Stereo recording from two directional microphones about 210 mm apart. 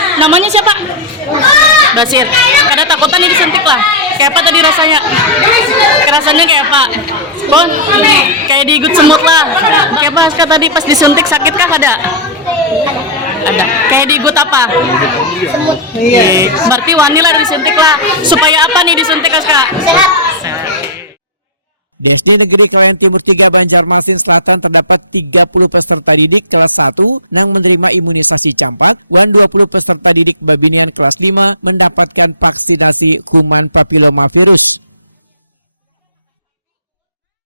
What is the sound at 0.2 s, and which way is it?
Speech, 30° right (ahead or behind).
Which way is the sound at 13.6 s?
10° right (ahead or behind).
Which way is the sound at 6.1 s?
20° right (ahead or behind).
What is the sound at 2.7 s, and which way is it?
Speech, 20° right (ahead or behind).